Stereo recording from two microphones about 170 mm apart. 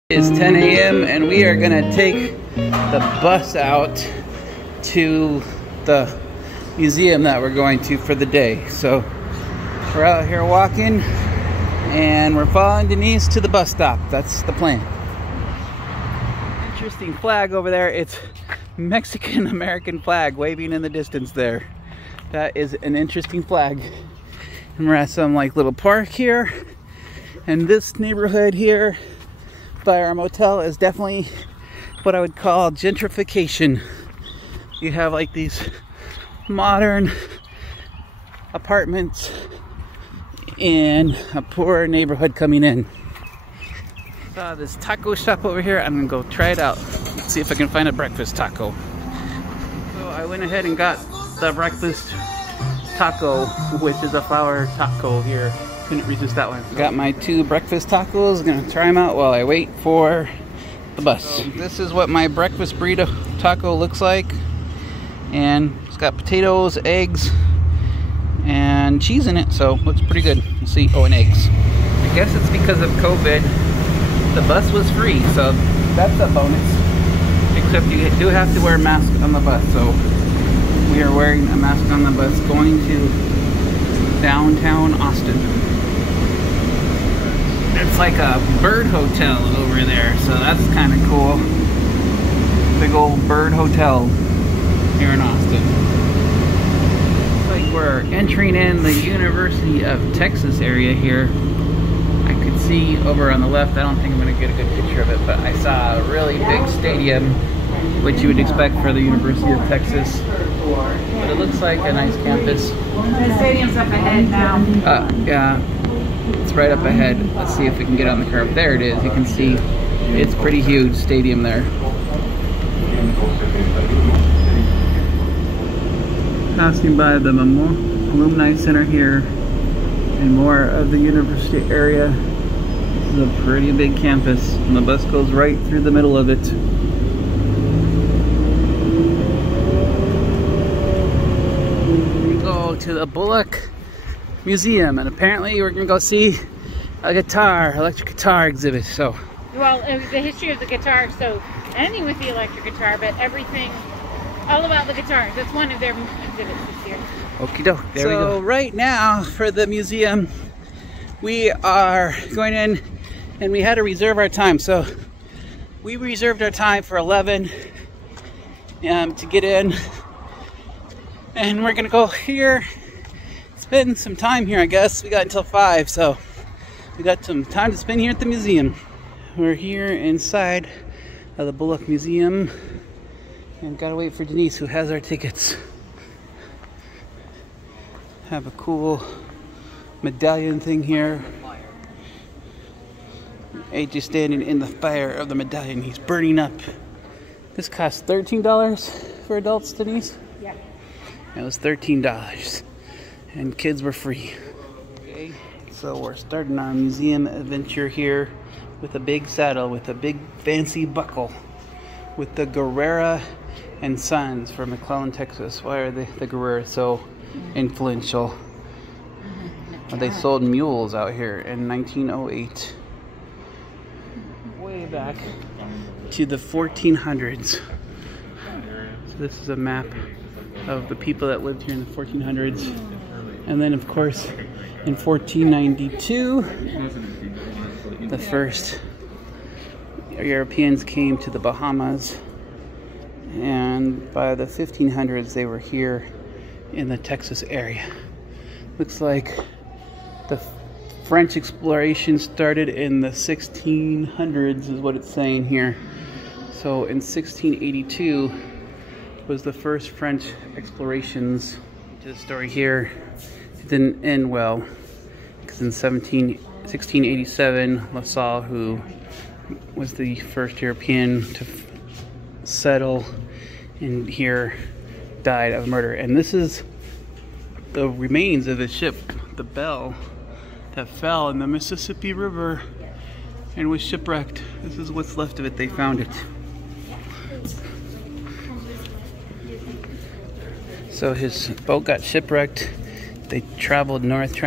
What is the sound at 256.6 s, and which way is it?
Speech, 10° right (ahead or behind).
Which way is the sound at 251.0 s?
15° right (ahead or behind).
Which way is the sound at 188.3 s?
10° left (ahead or behind).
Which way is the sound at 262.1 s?
5° right (ahead or behind).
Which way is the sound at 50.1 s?
5° right (ahead or behind).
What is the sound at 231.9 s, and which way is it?
Speech, 35° right (ahead or behind).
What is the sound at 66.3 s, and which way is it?
Speech, 5° left (ahead or behind).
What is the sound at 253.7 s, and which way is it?
Speech, 40° right (ahead or behind).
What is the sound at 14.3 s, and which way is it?
Speech, 25° right (ahead or behind).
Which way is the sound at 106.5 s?
5° right (ahead or behind).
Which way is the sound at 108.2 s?
Centre (ahead or behind).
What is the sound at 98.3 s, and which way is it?
Speech, 5° right (ahead or behind).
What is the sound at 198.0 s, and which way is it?
Speech, 15° left (ahead or behind).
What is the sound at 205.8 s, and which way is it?
A man's voice, 15° right (ahead or behind).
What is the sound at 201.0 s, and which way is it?
Speech, 5° right (ahead or behind).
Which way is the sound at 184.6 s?
15° right (ahead or behind).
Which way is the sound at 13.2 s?
Centre (ahead or behind).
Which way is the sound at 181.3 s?
15° right (ahead or behind).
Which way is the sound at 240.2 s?
15° right (ahead or behind).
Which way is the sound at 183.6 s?
25° right (ahead or behind).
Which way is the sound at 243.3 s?
15° right (ahead or behind).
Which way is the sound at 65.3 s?
5° right (ahead or behind).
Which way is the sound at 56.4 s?
10° right (ahead or behind).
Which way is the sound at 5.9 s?
20° right (ahead or behind).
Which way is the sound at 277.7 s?
Centre (ahead or behind).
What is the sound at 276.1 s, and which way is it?
A man's voice, 10° left (ahead or behind).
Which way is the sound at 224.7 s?
30° right (ahead or behind).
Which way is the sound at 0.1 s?
10° right (ahead or behind).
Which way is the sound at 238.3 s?
10° right (ahead or behind).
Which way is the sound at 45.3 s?
10° left (ahead or behind).